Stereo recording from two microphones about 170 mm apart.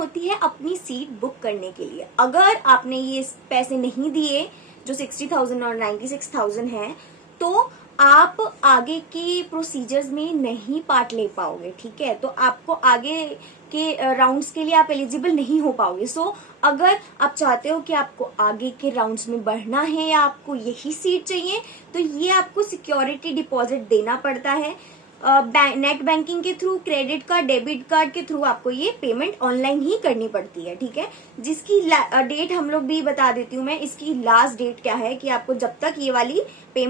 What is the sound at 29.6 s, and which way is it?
A woman's voice, 5° left (ahead or behind).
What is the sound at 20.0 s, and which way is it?
A woman's voice, 5° left (ahead or behind).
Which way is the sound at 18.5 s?
10° left (ahead or behind).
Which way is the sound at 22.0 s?
10° left (ahead or behind).